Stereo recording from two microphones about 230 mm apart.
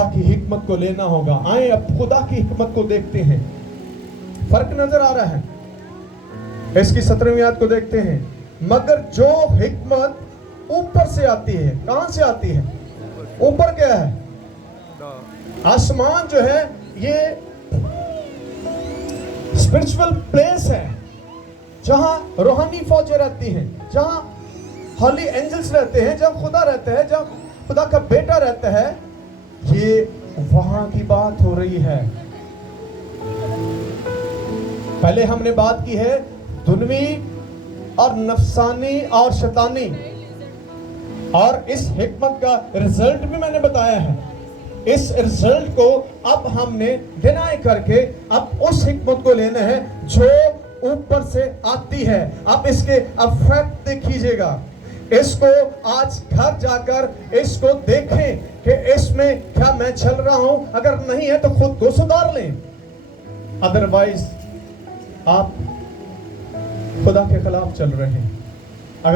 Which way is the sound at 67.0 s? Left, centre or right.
Left.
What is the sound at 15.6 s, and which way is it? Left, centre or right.
A man's voice, left.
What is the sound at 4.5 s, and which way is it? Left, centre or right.
A woman's voice, left.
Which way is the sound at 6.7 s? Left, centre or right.
Left.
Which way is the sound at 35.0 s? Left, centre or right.
Left.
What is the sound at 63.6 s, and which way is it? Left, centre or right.
Speech, left.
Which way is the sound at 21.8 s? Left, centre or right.
Left.